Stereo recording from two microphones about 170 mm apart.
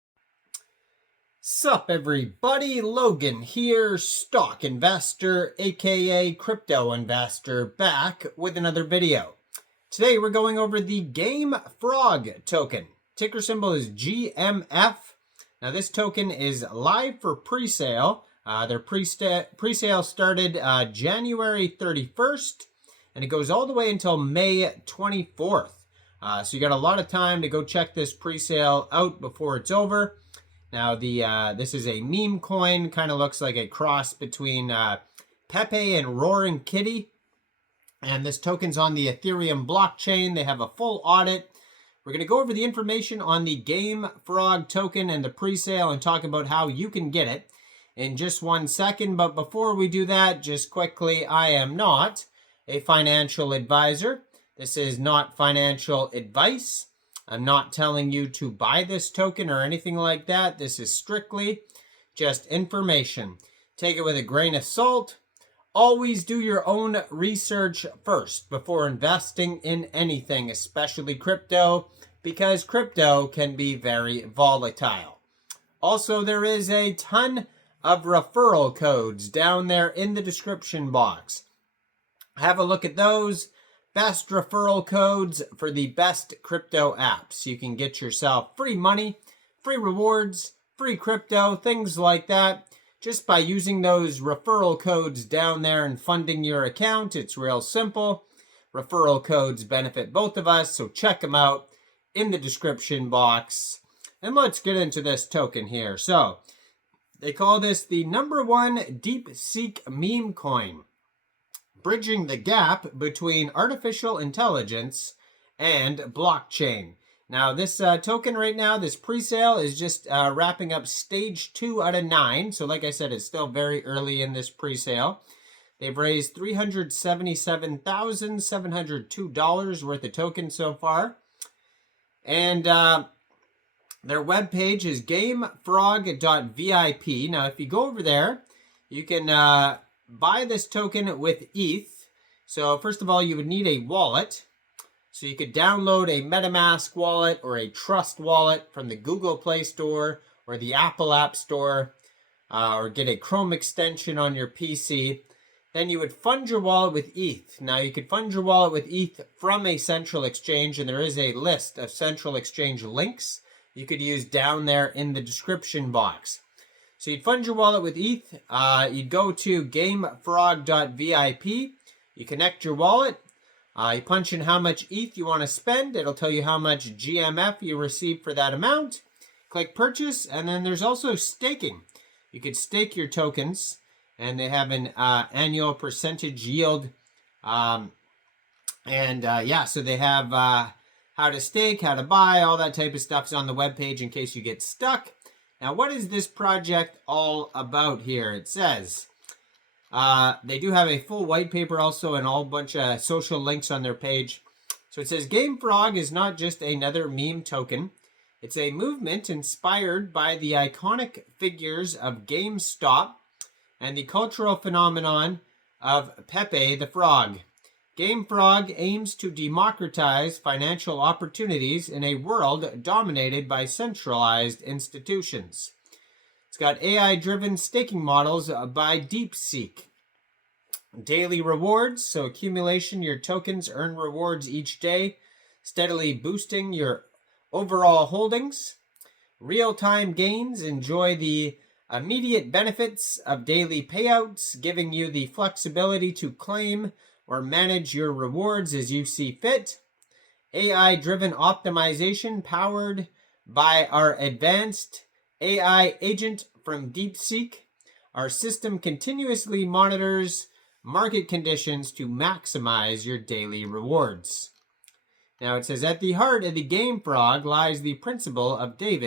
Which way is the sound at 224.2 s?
25° right (ahead or behind).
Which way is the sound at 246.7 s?
25° right (ahead or behind).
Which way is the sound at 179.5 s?
25° right (ahead or behind).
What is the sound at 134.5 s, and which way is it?
Speech, 25° right (ahead or behind).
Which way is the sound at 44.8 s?
30° right (ahead or behind).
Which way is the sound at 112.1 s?
25° right (ahead or behind).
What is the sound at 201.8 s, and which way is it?
Speech, 30° right (ahead or behind).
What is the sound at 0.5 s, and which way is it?
Clicking, 25° right (ahead or behind).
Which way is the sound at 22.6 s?
25° right (ahead or behind).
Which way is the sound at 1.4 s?
25° right (ahead or behind).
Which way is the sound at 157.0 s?
25° right (ahead or behind).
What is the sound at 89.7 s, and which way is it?
Speech, 25° right (ahead or behind).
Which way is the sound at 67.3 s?
25° right (ahead or behind).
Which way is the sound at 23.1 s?
25° right (ahead or behind).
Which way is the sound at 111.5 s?
30° right (ahead or behind).